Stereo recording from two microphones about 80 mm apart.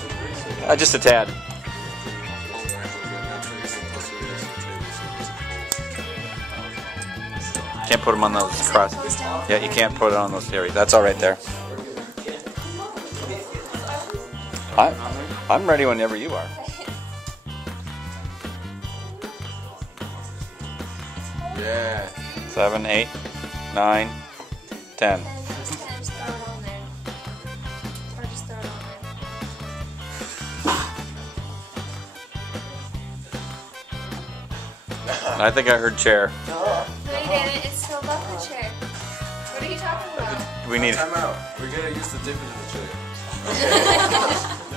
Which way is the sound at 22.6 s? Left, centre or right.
Centre.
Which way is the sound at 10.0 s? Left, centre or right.
Centre.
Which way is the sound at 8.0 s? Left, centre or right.
Centre.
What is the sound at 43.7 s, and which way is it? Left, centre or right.
Speech, right.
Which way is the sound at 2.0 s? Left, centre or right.
Centre.